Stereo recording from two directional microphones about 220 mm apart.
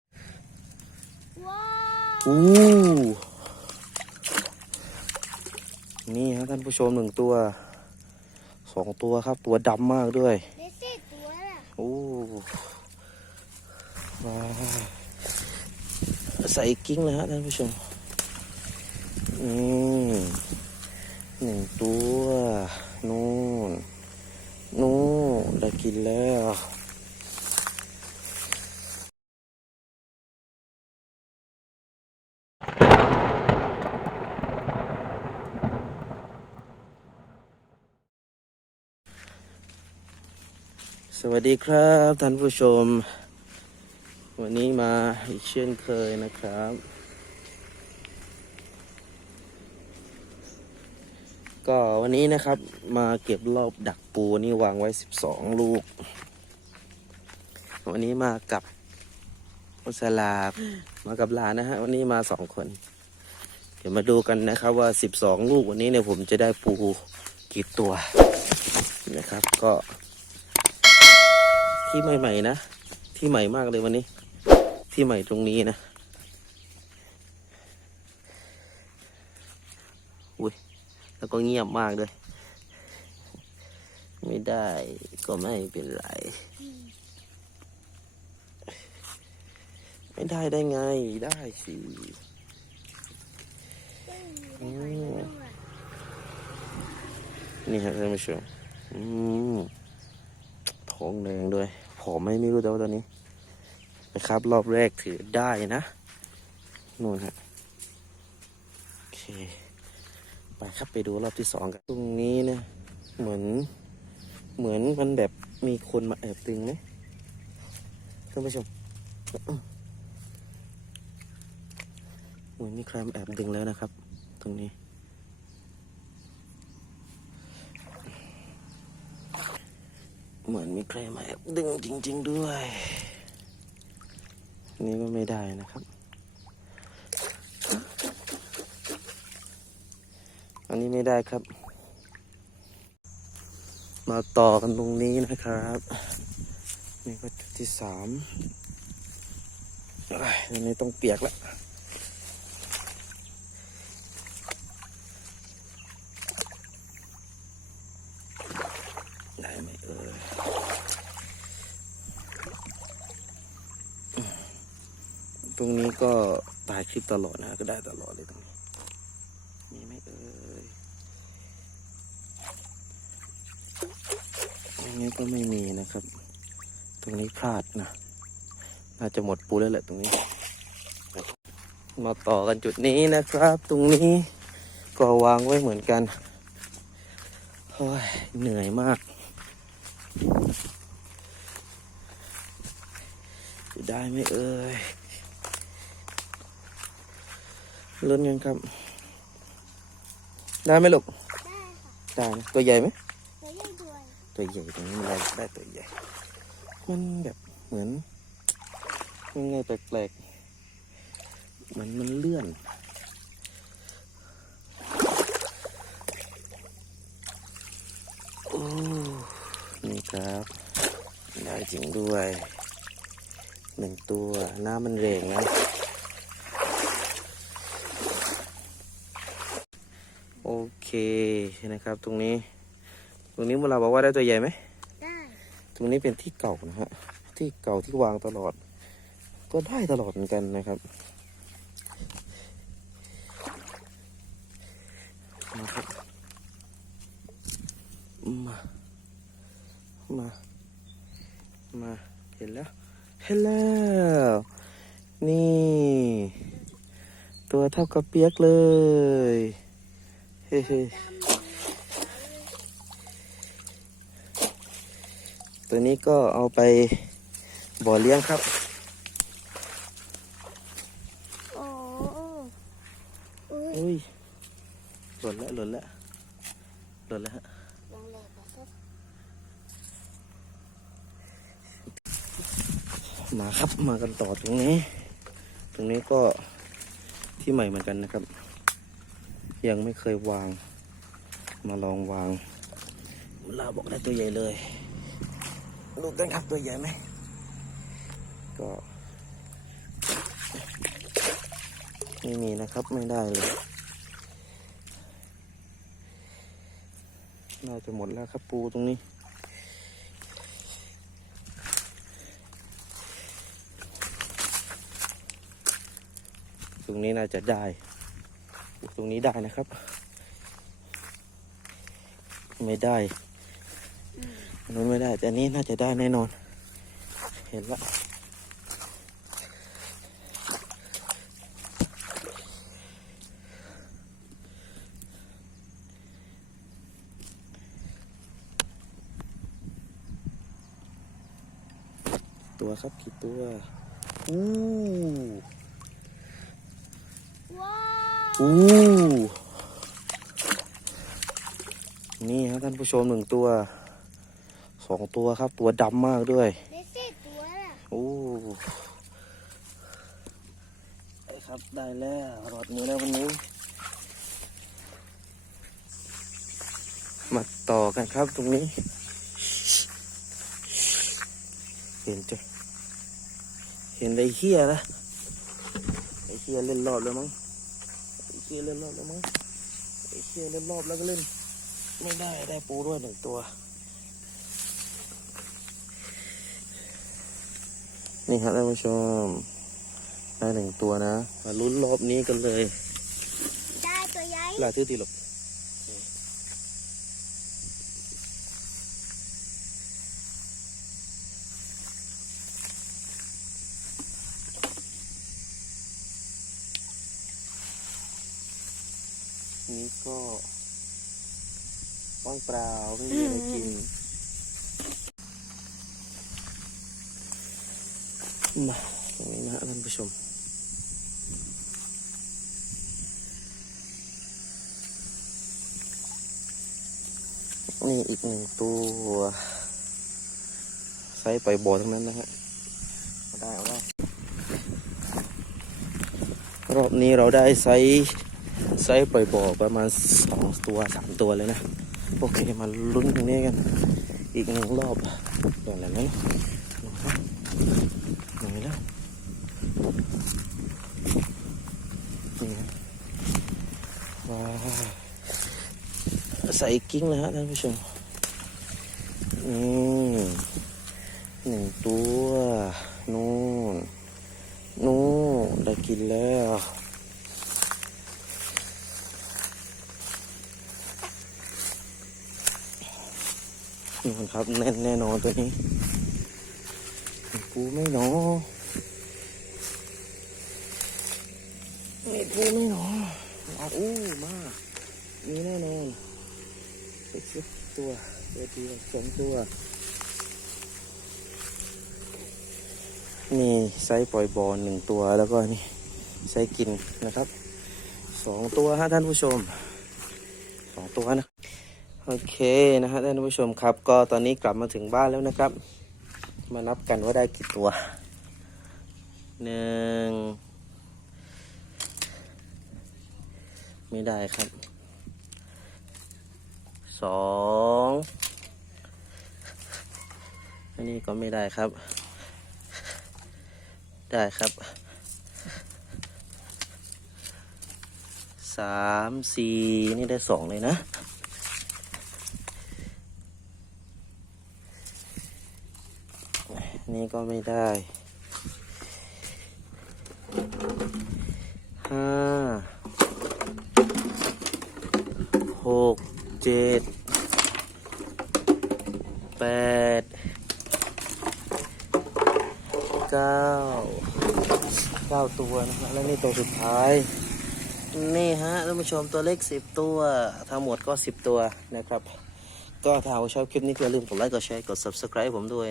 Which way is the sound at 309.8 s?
25° right (ahead or behind).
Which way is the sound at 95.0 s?
25° right (ahead or behind).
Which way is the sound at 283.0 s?
30° right (ahead or behind).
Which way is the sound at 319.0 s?
45° right (ahead or behind).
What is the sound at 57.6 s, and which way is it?
Speech, 5° right (ahead or behind).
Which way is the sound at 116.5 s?
15° right (ahead or behind).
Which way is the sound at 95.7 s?
5° right (ahead or behind).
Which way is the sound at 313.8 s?
10° right (ahead or behind).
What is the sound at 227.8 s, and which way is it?
Boat, 15° right (ahead or behind).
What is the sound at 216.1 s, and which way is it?
Boat, 35° right (ahead or behind).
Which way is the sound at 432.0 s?
20° right (ahead or behind).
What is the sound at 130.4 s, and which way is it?
Speech, 10° right (ahead or behind).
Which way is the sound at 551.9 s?
10° left (ahead or behind).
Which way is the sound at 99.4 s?
20° left (ahead or behind).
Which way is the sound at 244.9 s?
10° right (ahead or behind).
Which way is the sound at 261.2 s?
25° right (ahead or behind).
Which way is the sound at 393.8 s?
35° left (ahead or behind).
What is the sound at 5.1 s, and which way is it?
Speech, 10° right (ahead or behind).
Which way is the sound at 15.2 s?
15° right (ahead or behind).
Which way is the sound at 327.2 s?
15° right (ahead or behind).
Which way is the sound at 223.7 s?
15° right (ahead or behind).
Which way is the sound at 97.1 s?
35° left (ahead or behind).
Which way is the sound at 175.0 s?
35° right (ahead or behind).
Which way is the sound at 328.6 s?
15° right (ahead or behind).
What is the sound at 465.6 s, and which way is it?
Speech, 30° right (ahead or behind).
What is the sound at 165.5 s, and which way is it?
Speech, 35° right (ahead or behind).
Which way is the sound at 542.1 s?
10° left (ahead or behind).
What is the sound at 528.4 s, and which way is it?
Speech, centre (ahead or behind).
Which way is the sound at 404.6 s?
25° right (ahead or behind).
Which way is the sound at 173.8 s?
10° right (ahead or behind).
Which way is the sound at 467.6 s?
15° right (ahead or behind).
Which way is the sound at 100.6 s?
10° left (ahead or behind).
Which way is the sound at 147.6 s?
15° right (ahead or behind).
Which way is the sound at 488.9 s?
50° right (ahead or behind).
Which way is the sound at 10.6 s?
30° left (ahead or behind).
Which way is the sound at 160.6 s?
15° right (ahead or behind).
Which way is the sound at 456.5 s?
Centre (ahead or behind).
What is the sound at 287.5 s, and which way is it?
Speech, 30° right (ahead or behind).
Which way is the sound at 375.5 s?
20° left (ahead or behind).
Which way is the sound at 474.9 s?
10° right (ahead or behind).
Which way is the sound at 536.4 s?
5° right (ahead or behind).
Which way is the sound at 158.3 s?
5° left (ahead or behind).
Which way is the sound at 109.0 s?
Centre (ahead or behind).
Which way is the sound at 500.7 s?
5° right (ahead or behind).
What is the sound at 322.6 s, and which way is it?
Speech, 30° right (ahead or behind).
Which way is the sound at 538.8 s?
5° right (ahead or behind).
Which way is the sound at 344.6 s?
10° right (ahead or behind).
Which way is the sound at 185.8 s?
15° right (ahead or behind).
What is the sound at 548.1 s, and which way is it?
Bird, 10° right (ahead or behind).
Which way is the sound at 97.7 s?
Centre (ahead or behind).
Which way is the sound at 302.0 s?
Centre (ahead or behind).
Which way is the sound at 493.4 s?
20° right (ahead or behind).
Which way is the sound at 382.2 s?
30° right (ahead or behind).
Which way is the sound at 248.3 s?
20° right (ahead or behind).